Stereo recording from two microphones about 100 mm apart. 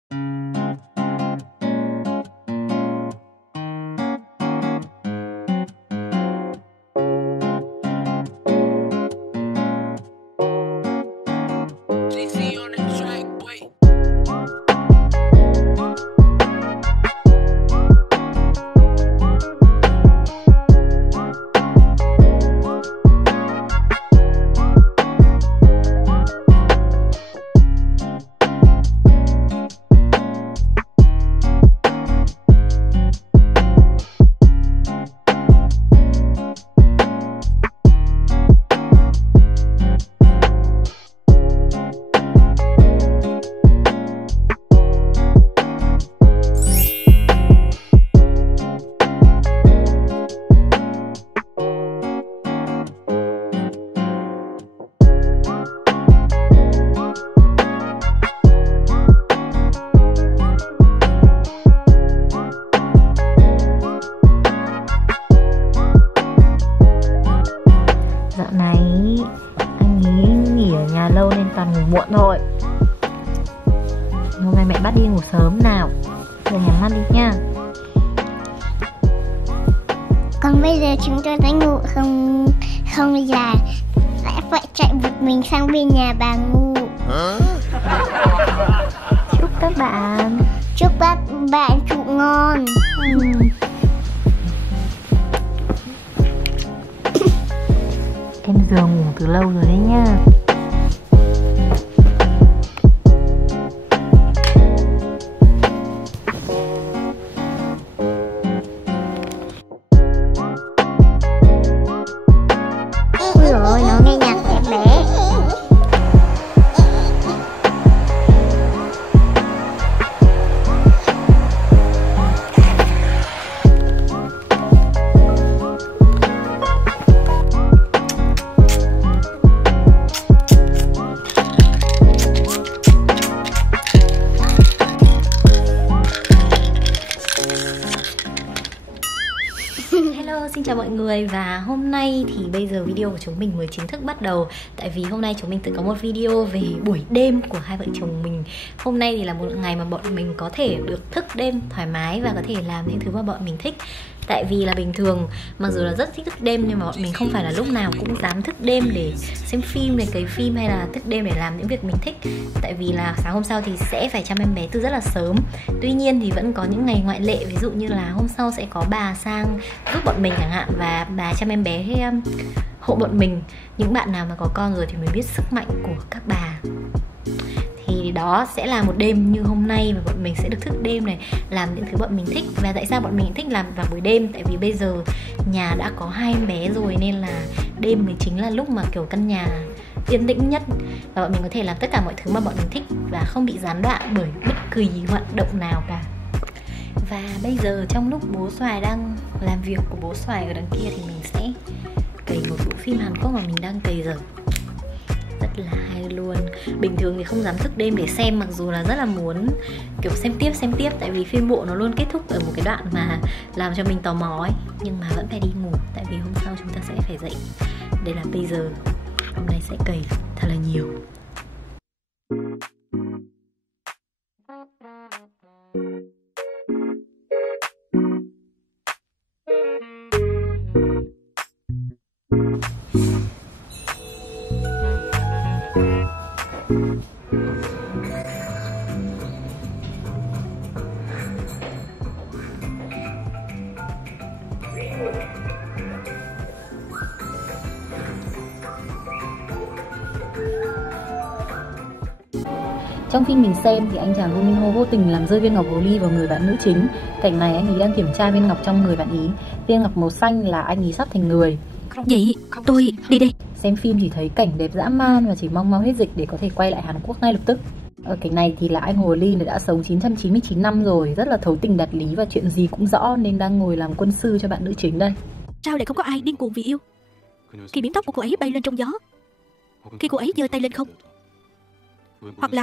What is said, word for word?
Dạo này anh ấy nghỉ ở nhà lâu nên toàn ngủ muộn thôi. Hôm nay mẹ bắt đi ngủ sớm nào. Rồi nhắm mắt đi nha. Còn bây giờ chúng tôi đã ngủ không không là lại phải chạy một mình sang bên nhà bà ngủ. Chúc các bạn Chúc các bạn ngủ ngon. ừ. Em giường ngủ từ lâu rồi đấy nha. Ôi dồi ôi, nó nghe nhạc của em bé. Hello, xin chào mọi người. Và hôm nay thì bây giờ video của chúng mình mới chính thức bắt đầu. Tại vì hôm nay chúng mình sẽ có một video về buổi đêm của hai vợ chồng mình. Hôm nay thì là một ngày mà bọn mình có thể được thức đêm thoải mái và có thể làm những thứ mà bọn mình thích. Tại vì là bình thường, mặc dù là rất thích thức đêm nhưng mà bọn mình không phải là lúc nào cũng dám thức đêm để xem phim, để cấy phim hay là thức đêm để làm những việc mình thích. Tại vì là sáng hôm sau thì sẽ phải chăm em bé từ rất là sớm. Tuy nhiên thì vẫn có những ngày ngoại lệ, ví dụ như là hôm sau sẽ có bà sang giúp bọn mình chẳng hạn, và bà chăm em bé hay um, hộ bọn mình. Những bạn nào mà có con rồi thì mới biết sức mạnh của các bà. Thì đó sẽ là một đêm như hôm nay mà bọn mình sẽ được thức đêm này, làm những thứ bọn mình thích. Và tại sao bọn mình thích làm vào buổi đêm? Tại vì bây giờ nhà đã có hai em bé rồi nên là đêm mới chính là lúc mà kiểu căn nhà yên tĩnh nhất và bọn mình có thể làm tất cả mọi thứ mà bọn mình thích và không bị gián đoạn bởi bất kỳ hoạt động nào cả. Và bây giờ trong lúc bố Xoài đang làm việc của bố Xoài ở đằng kia thì mình sẽ cày một bộ phim Hàn Quốc mà mình đang cày giờ. Rất là hay luôn. Bình thường thì không dám thức đêm để xem, mặc dù là rất là muốn kiểu xem tiếp xem tiếp tại vì phim bộ nó luôn kết thúc ở một cái đoạn mà làm cho mình tò mò ấy. Nhưng mà vẫn phải đi ngủ tại vì hôm sau chúng ta sẽ phải dậy. Đây là bây giờ. Hôm nay sẽ cày thật là nhiều. Trong phim mình xem thì anh chàng Go Min Ho vô tình làm rơi viên ngọc hồ ly vào người bạn nữ chính. Cảnh này anh ấy đang kiểm tra viên ngọc trong người bạn ý. Viên ngọc màu xanh là anh ấy sắp thành người. Vậy tôi đi đây. Xem phim chỉ thấy cảnh đẹp dã man và chỉ mong mau hết dịch để có thể quay lại Hàn Quốc ngay lập tức. Ở cảnh này thì là anh hồ ly này đã sống chín trăm chín mươi chín năm rồi, rất là thấu tình đạt lý và chuyện gì cũng rõ nên đang ngồi làm quân sư cho bạn nữ chính đây. Sao lại không có ai điên cuồng vì yêu? Khi biếm tóc của cô ấy bay lên trong gió, khi cô ấy giơ tay lên không, hoặc là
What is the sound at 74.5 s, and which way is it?
Music, 20° left (ahead or behind).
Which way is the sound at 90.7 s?
5° left (ahead or behind).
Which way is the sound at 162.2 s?
Centre (ahead or behind).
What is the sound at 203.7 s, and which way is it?
Speech, centre (ahead or behind).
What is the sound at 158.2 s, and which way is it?
A woman's voice, 15° left (ahead or behind).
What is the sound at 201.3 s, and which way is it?
Music, 5° left (ahead or behind).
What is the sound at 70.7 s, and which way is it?
Music, 20° left (ahead or behind).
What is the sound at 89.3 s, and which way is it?
Music, 15° left (ahead or behind).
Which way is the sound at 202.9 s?
10° left (ahead or behind).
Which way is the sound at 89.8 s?
15° left (ahead or behind).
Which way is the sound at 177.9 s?
10° left (ahead or behind).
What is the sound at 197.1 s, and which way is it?
A woman's voice, 5° right (ahead or behind).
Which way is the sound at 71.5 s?
15° left (ahead or behind).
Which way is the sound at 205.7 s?
Centre (ahead or behind).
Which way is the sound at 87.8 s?
10° right (ahead or behind).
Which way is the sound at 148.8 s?
5° left (ahead or behind).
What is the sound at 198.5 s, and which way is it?
A woman's voice, 10° left (ahead or behind).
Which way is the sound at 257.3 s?
25° right (ahead or behind).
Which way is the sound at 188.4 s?
10° left (ahead or behind).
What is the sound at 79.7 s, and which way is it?
Music, 20° left (ahead or behind).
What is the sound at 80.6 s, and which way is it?
A child's voice, 5° left (ahead or behind).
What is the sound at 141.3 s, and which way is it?
A woman's voice, 10° left (ahead or behind).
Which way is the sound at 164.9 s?
15° left (ahead or behind).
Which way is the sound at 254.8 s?
25° right (ahead or behind).